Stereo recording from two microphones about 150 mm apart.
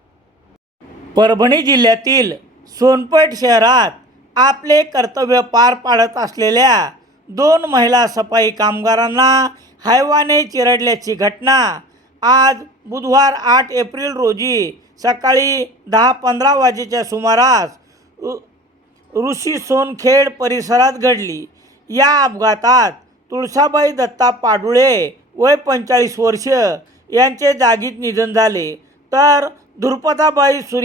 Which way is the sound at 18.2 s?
20° right (ahead or behind).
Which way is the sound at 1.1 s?
30° right (ahead or behind).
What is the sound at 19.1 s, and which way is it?
Speech, 20° right (ahead or behind).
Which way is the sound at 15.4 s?
25° right (ahead or behind).